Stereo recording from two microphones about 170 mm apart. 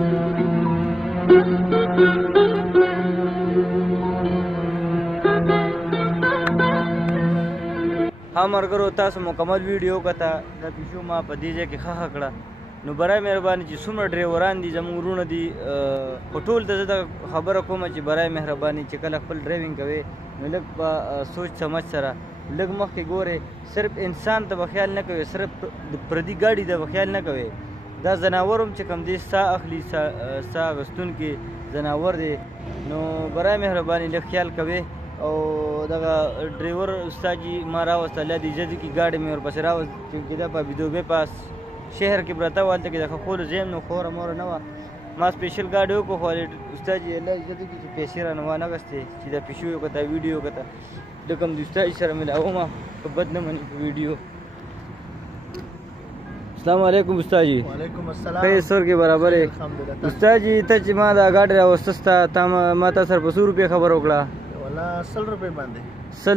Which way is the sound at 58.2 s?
15° right (ahead or behind).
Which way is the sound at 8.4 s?
10° right (ahead or behind).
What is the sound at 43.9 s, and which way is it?
Speech, 20° right (ahead or behind).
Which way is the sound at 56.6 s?
35° right (ahead or behind).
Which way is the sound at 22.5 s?
20° right (ahead or behind).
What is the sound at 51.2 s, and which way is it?
Speech, 25° right (ahead or behind).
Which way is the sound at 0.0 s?
Centre (ahead or behind).